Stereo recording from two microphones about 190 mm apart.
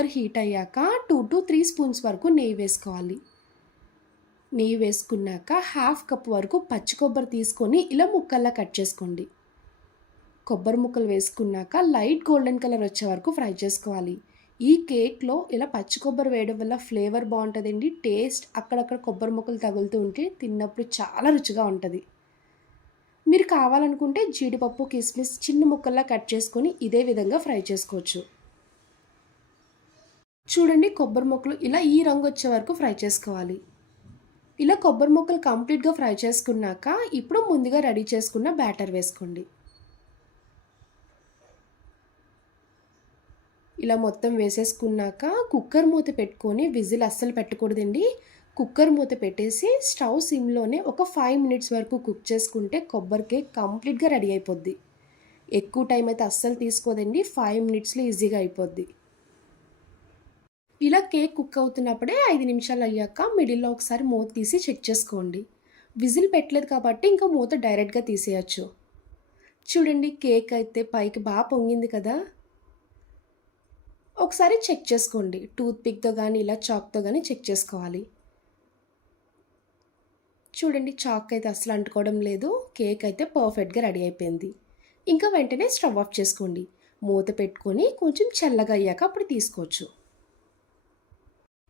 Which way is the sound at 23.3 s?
50° left (ahead or behind).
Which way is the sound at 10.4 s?
50° left (ahead or behind).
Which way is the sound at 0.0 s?
55° left (ahead or behind).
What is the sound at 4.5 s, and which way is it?
A woman's voice, 55° left (ahead or behind).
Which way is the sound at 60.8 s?
60° left (ahead or behind).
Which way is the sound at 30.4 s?
55° left (ahead or behind).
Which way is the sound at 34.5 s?
55° left (ahead or behind).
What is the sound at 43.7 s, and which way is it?
A woman's voice, 55° left (ahead or behind).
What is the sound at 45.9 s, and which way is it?
A woman's voice, 50° left (ahead or behind).